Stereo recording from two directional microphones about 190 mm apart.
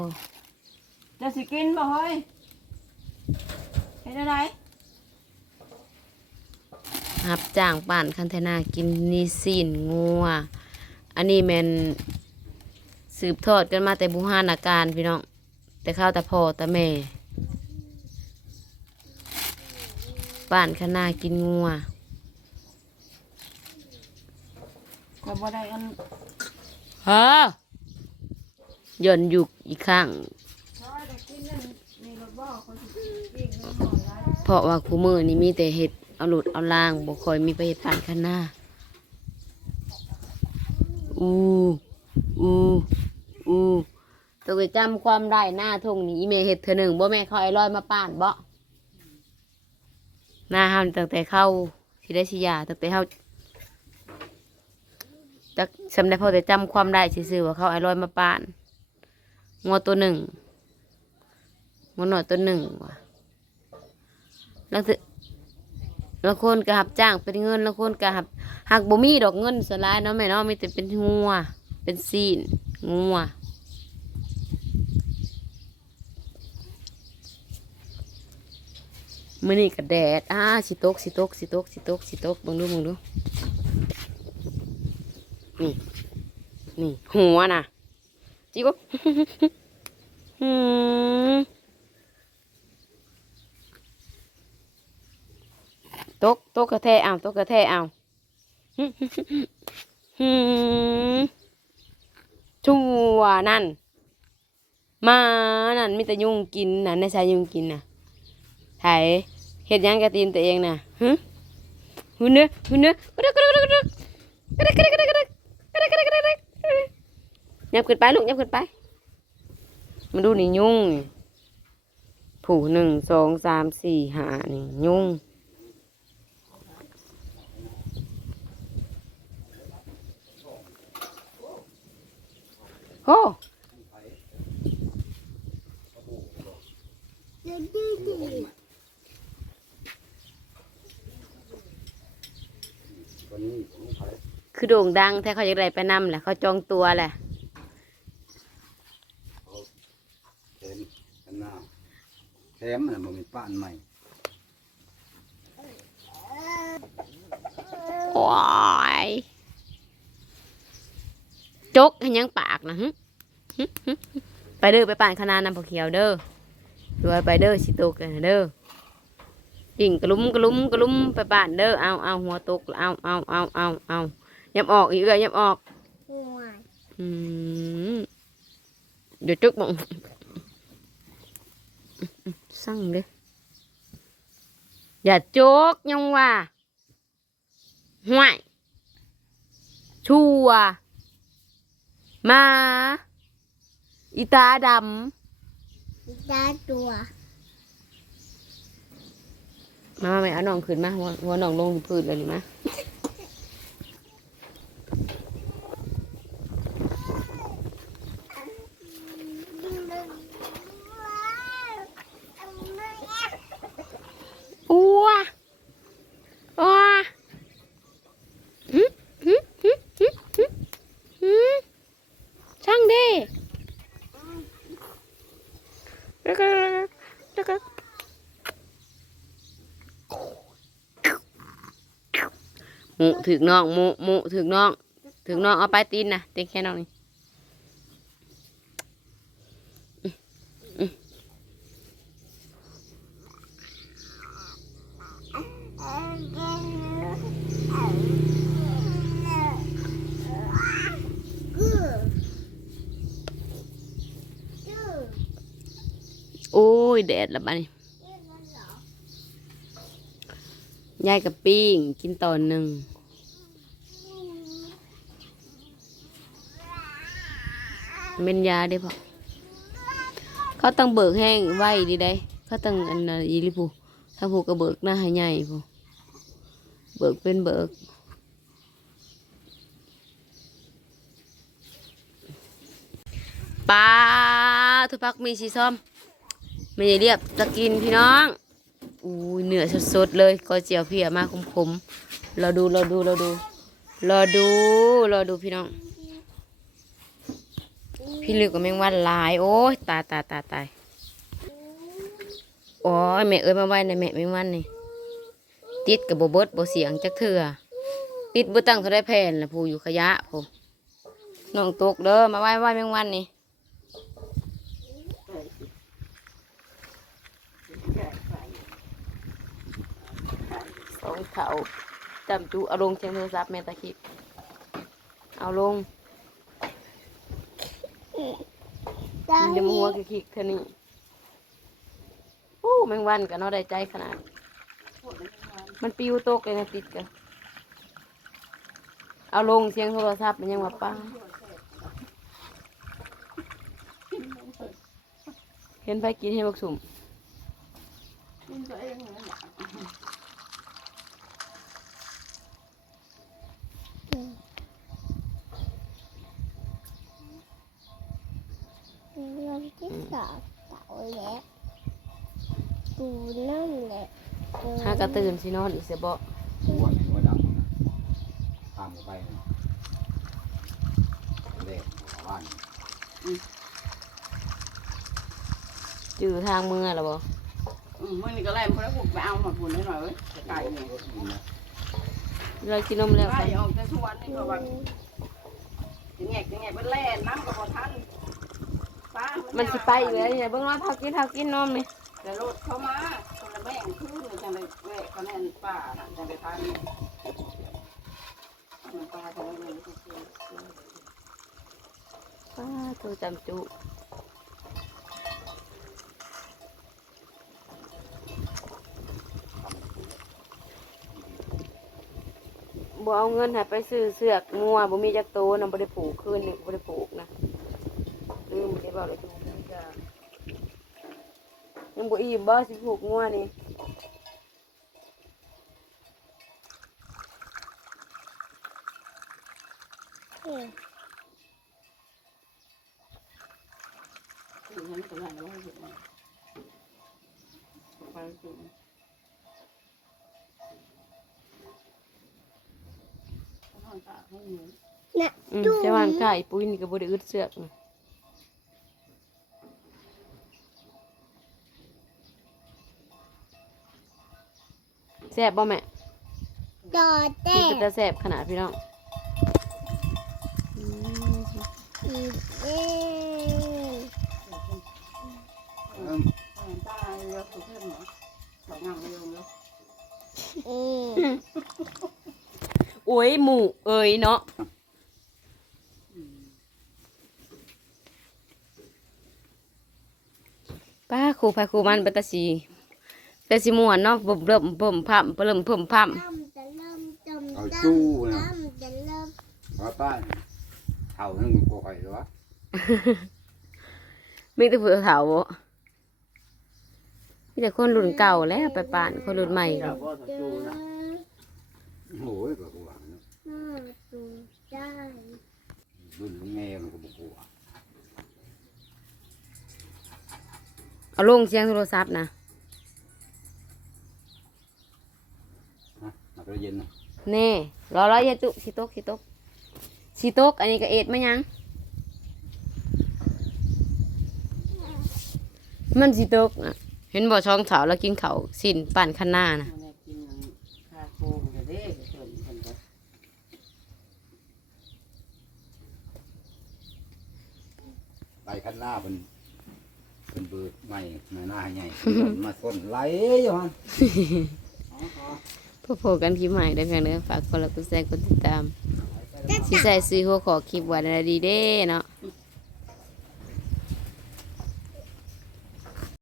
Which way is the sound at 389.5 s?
5° left (ahead or behind).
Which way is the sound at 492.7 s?
15° left (ahead or behind).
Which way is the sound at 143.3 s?
30° right (ahead or behind).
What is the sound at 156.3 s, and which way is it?
Cat, 35° left (ahead or behind).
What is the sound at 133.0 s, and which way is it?
Speech, 10° left (ahead or behind).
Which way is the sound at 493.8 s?
20° left (ahead or behind).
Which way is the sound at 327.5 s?
45° right (ahead or behind).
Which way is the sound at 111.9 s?
5° right (ahead or behind).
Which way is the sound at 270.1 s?
15° left (ahead or behind).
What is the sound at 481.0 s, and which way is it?
A woman's voice, 5° left (ahead or behind).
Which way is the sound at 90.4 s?
10° right (ahead or behind).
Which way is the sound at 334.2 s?
10° right (ahead or behind).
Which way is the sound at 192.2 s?
10° right (ahead or behind).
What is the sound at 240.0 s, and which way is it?
Speech, centre (ahead or behind).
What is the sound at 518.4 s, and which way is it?
Speech, 10° right (ahead or behind).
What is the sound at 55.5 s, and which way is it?
Speech, 15° right (ahead or behind).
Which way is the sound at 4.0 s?
5° left (ahead or behind).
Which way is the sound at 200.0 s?
10° right (ahead or behind).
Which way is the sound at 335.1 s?
10° right (ahead or behind).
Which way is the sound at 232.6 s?
5° right (ahead or behind).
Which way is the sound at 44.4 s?
20° right (ahead or behind).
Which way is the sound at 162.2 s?
Centre (ahead or behind).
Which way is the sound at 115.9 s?
5° right (ahead or behind).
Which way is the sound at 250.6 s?
65° right (ahead or behind).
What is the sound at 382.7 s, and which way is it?
Speech, 10° left (ahead or behind).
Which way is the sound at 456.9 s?
45° right (ahead or behind).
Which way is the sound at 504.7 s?
45° right (ahead or behind).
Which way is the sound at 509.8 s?
50° right (ahead or behind).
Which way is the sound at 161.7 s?
5° right (ahead or behind).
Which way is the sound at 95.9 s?
Centre (ahead or behind).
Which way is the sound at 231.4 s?
15° right (ahead or behind).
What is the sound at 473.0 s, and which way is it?
Speech, 20° left (ahead or behind).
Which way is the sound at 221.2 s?
5° right (ahead or behind).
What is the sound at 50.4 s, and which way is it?
Speech, 5° right (ahead or behind).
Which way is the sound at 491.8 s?
10° right (ahead or behind).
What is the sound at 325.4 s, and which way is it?
Speech, 10° left (ahead or behind).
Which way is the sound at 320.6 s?
10° right (ahead or behind).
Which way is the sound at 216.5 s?
Centre (ahead or behind).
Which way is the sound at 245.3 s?
15° right (ahead or behind).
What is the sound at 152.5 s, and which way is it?
Speech, centre (ahead or behind).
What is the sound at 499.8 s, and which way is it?
Speech, 5° left (ahead or behind).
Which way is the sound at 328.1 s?
35° right (ahead or behind).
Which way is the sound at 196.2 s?
50° left (ahead or behind).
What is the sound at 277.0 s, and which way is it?
Speech, 20° left (ahead or behind).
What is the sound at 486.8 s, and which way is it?
Child singing, 55° right (ahead or behind).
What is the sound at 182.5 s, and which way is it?
Speech, 15° right (ahead or behind).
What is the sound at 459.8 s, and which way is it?
Livestock, 5° right (ahead or behind).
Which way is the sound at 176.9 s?
10° right (ahead or behind).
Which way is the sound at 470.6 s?
30° right (ahead or behind).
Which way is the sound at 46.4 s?
15° right (ahead or behind).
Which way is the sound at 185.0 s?
10° right (ahead or behind).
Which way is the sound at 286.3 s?
Centre (ahead or behind).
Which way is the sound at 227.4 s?
Centre (ahead or behind).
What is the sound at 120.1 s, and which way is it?
Speech, centre (ahead or behind).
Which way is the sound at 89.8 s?
25° right (ahead or behind).